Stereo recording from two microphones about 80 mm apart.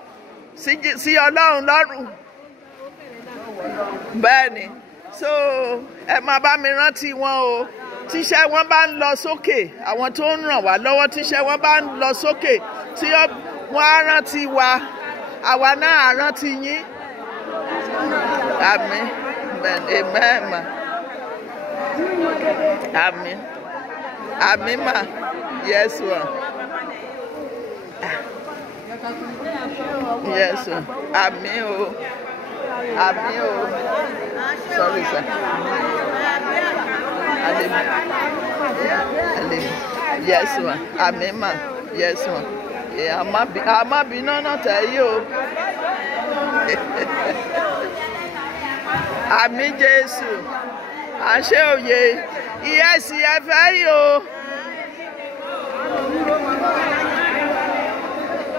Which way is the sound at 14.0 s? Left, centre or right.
Right.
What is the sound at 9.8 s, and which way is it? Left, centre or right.
A man's voice, right.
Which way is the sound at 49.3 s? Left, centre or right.
Centre.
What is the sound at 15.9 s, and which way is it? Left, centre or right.
Speech, right.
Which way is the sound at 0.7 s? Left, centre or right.
Right.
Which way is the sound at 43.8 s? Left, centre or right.
Right.